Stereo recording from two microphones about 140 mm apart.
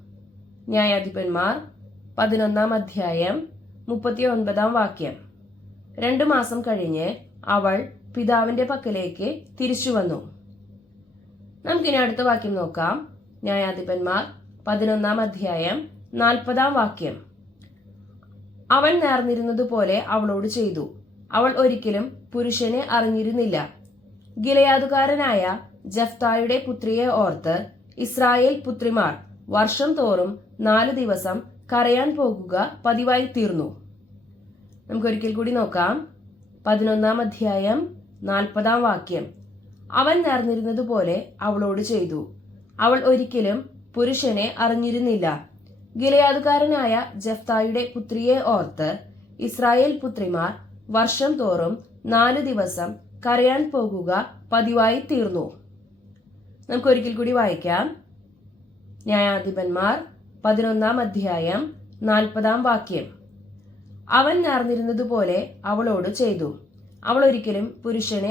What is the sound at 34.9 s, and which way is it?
A woman's voice, 15° left (ahead or behind).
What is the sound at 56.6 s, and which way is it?
A woman's voice, 20° left (ahead or behind).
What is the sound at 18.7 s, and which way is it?
A woman's voice, 15° left (ahead or behind).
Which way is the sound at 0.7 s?
20° left (ahead or behind).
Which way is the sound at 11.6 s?
20° left (ahead or behind).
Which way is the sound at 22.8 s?
20° left (ahead or behind).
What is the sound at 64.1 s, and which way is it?
A woman's voice, 20° left (ahead or behind).